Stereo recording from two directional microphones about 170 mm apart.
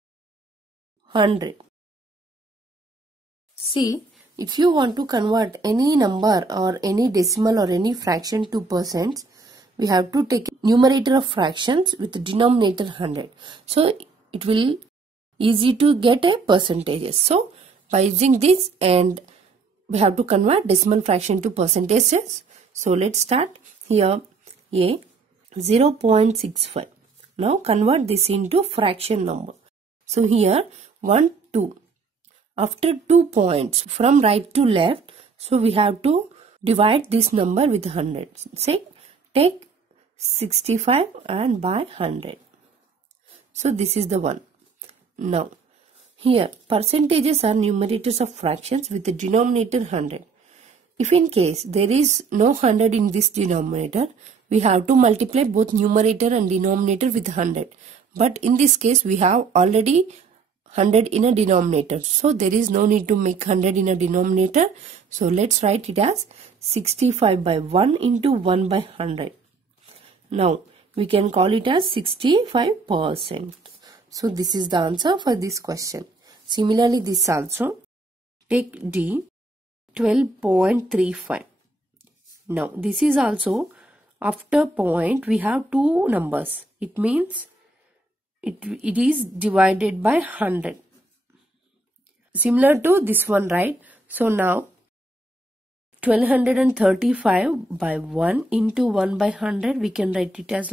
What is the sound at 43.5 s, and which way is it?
A woman's voice, 40° right (ahead or behind).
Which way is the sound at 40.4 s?
40° right (ahead or behind).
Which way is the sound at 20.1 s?
40° right (ahead or behind).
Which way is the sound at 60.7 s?
40° right (ahead or behind).